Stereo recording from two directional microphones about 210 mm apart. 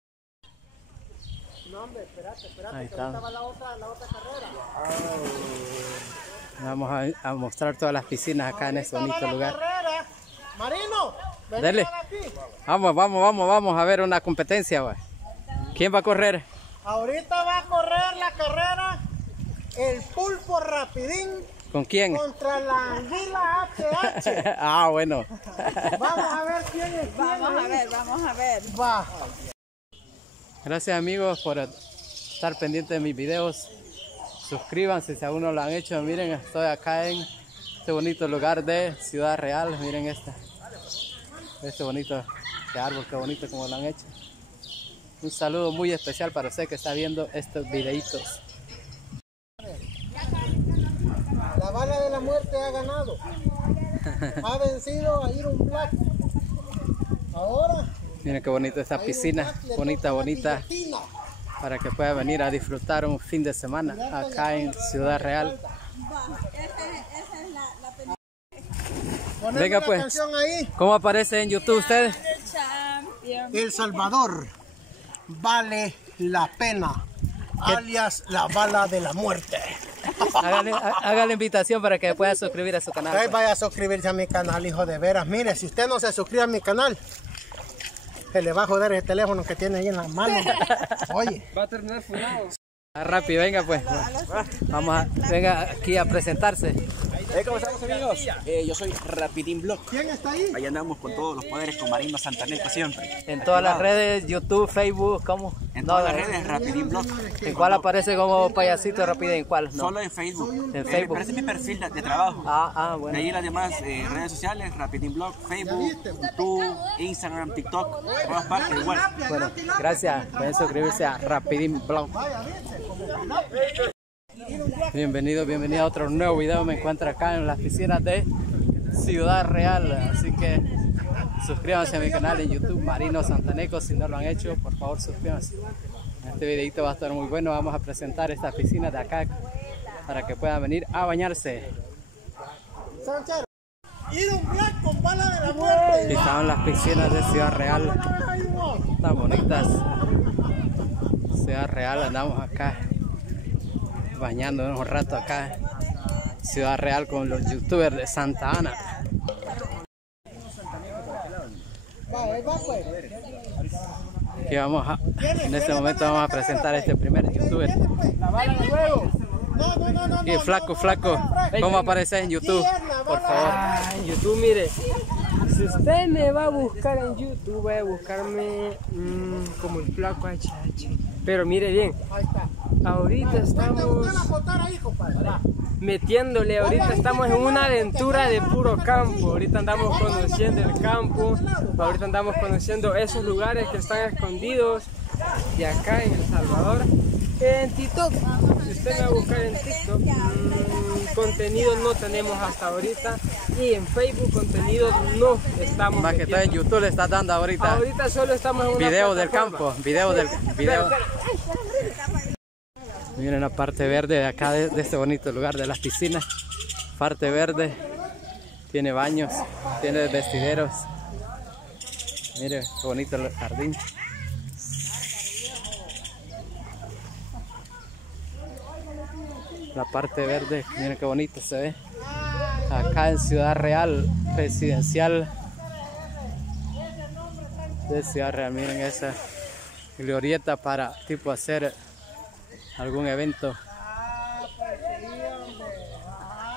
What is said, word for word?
No, hombre, espérate, espérate, ahí que está. Ahorita va la otra, la otra carrera. Oh. Vamos a, a mostrar todas las piscinas acá ahorita en este bonito lugar. Carrera. Marino, dale. Vamos, vamos, vamos, vamos a ver una competencia. Va. ¿Quién va a correr? Ahorita va a correr la carrera el Pulpo Rapidín. ¿Con quién? Contra la Anguila H H. Ah, bueno. Vamos a ver quién es quién. Vamos a ver, vamos a ver. Va. Gracias amigos por estar pendientes de mis videos. Suscríbanse si aún no lo han hecho. Miren, estoy acá en este bonito lugar de Ciudad Real. Miren esta, este bonito este árbol, qué bonito como lo han hecho. Un saludo muy especial para usted que está viendo estos videitos. La bala de la muerte ha ganado. Ha vencido a Iron Black. Ahora... Miren qué bonito esta piscina, bonita, bonita, para que pueda venir a disfrutar un fin de semana acá en Ciudad Real. Venga pues, ¿cómo aparece en YouTube ustedes? El Salvador vale la pena, alias la bala de la muerte. Hágale, hágale invitación para que pueda suscribir a su canal. Pues. Vaya a suscribirse a mi canal, hijo de veras. Mire, si usted no se suscribe a mi canal, se le va a joder el teléfono que tiene ahí en la mano. Oye. Va a terminar fumado. Rápido, venga pues. Vamos a, venga aquí a presentarse. Eh, ¿Cómo estamos amigos? Eh, yo soy Rapidín Blog. ¿Quién está ahí? Ahí andamos con todos los poderes con Marino Santaneta siempre. En todas las redes, YouTube, Facebook, ¿cómo? En todas las redes, Rapidín Blog. ¿En cuál aparece como payasito Rapidín? ¿Cuál? No. Solo en Facebook. En Facebook. Eh, ese es mi perfil de, de trabajo. Ah, ah, bueno. De ahí las demás eh, redes sociales, Rapidín Blog, Facebook, YouTube, Instagram, TikTok, todas partes igual. Bueno, gracias. Pueden suscribirse a Rapidín Blog. Bienvenido, bienvenido a otro nuevo video. Me encuentro acá en las piscinas de Ciudad Real, así que suscríbanse a mi canal en YouTube, Marino Santaneco. Si no lo han hecho, por favor suscríbanse. Este videito va a estar muy bueno. Vamos a presentar estas piscinas de acá para que puedan venir a bañarse. Con bala de la muerte. Aquí están las piscinas de Ciudad Real, están bonitas. Ciudad Real, andamos acá bañándonos un rato acá Ciudad Real con los youtubers de Santa Ana. Aquí vamos a, en este momento vamos a presentar a este primer youtuber. Y flaco, flaco, ¿cómo aparece en YouTube? Por favor. Ah, en YouTube, mire, si usted me va a buscar en YouTube, va a buscarme mmm, como el flaco H H. Pero mire bien, ahorita estamos metiéndole, ahorita estamos en una aventura de puro campo. Ahorita andamos conociendo el campo, ahorita andamos conociendo esos lugares que están escondidos de acá en El Salvador. En TikTok, si usted me va a buscar en TikTok, mmm, contenido no tenemos hasta ahorita. Y en Facebook contenido no estamos. Más que todo en YouTube le está dando ahorita. Ahorita solo estamos en una video del campo, video del video. Miren la parte verde de acá de, de este bonito lugar de las piscinas. Parte verde, tiene baños, tiene vestideros. Miren qué bonito el jardín. La parte verde, miren qué bonito se ve. Acá en Ciudad Real, residencial de Ciudad Real. Miren esa glorieta para tipo hacer algún evento.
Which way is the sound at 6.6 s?
10° left (ahead or behind).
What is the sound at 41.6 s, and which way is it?
Speech, 5° left (ahead or behind).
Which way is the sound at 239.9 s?
Centre (ahead or behind).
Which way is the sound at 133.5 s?
Centre (ahead or behind).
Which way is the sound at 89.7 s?
5° right (ahead or behind).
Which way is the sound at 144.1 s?
35° right (ahead or behind).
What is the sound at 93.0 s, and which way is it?
Speech, centre (ahead or behind).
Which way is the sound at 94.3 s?
5° left (ahead or behind).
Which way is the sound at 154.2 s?
Centre (ahead or behind).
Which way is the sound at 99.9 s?
55° right (ahead or behind).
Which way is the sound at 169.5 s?
40° left (ahead or behind).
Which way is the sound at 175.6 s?
10° left (ahead or behind).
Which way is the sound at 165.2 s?
35° left (ahead or behind).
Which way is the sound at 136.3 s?
5° right (ahead or behind).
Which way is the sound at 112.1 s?
Centre (ahead or behind).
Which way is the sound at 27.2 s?
50° left (ahead or behind).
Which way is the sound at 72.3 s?
55° left (ahead or behind).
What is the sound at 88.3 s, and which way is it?
Speech, centre (ahead or behind).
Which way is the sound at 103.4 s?
5° left (ahead or behind).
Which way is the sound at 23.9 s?
5° left (ahead or behind).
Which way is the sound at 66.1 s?
50° right (ahead or behind).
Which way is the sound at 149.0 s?
10° left (ahead or behind).